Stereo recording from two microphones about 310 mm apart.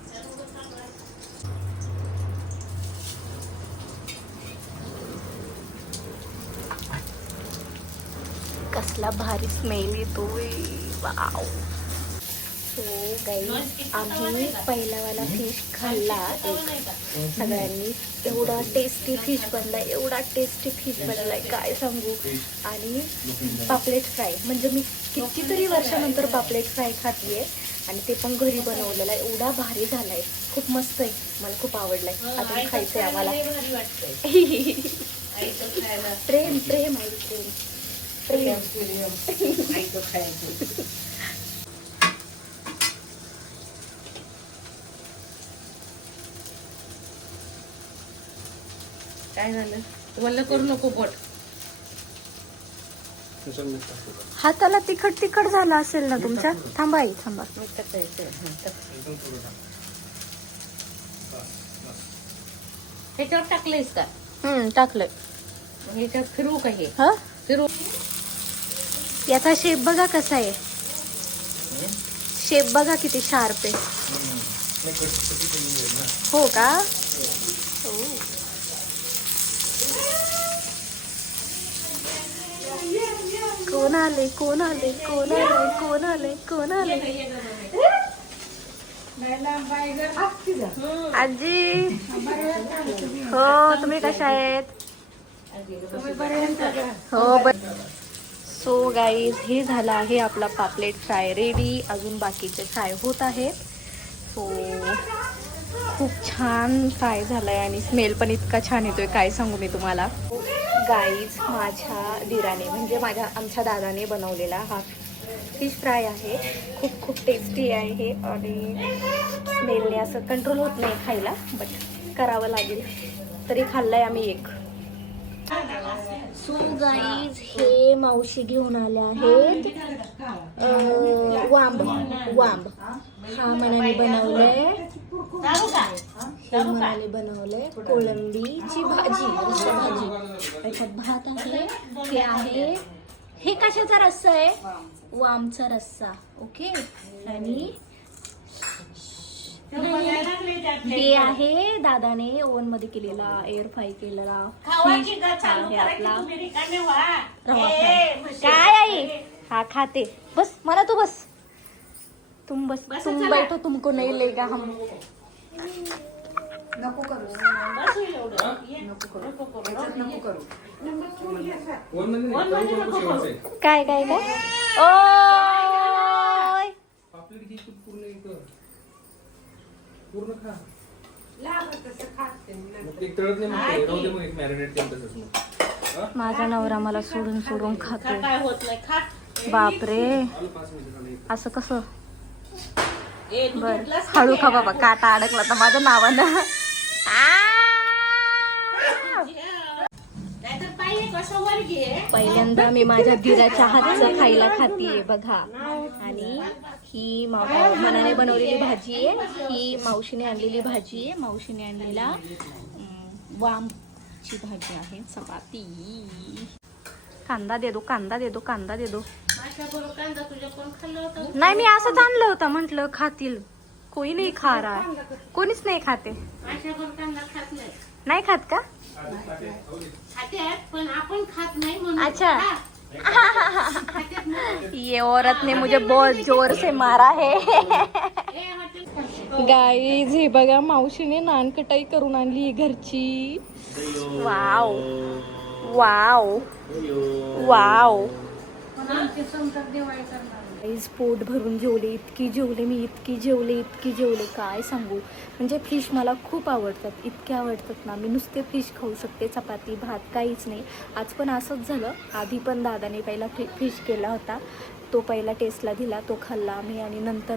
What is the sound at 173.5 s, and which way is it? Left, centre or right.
A woman's voice, centre.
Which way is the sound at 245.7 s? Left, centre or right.
Centre.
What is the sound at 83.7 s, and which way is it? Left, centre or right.
Speech, centre.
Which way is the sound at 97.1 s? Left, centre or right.
Centre.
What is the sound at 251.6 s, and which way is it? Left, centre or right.
Speech, centre.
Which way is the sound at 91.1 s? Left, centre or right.
Centre.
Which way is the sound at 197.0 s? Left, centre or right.
Centre.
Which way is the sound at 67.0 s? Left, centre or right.
Centre.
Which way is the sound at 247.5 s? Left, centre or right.
Centre.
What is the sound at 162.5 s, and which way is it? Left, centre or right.
A woman's voice, centre.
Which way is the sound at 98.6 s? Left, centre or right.
Centre.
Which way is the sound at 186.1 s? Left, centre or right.
Centre.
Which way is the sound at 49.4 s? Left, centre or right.
Right.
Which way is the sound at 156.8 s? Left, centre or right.
Centre.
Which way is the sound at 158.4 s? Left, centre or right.
Centre.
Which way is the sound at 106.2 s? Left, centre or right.
Centre.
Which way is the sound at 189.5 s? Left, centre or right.
Centre.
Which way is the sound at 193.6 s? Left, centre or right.
Centre.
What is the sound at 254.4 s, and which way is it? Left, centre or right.
Speech, centre.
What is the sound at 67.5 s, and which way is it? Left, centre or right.
Speech, right.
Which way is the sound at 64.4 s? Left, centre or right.
Centre.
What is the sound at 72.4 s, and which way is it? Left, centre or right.
Speech, centre.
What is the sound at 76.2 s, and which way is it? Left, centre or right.
Speech, centre.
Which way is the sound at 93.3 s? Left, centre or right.
Centre.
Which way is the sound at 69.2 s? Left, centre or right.
Centre.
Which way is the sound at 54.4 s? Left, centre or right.
Centre.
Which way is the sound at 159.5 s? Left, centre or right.
Centre.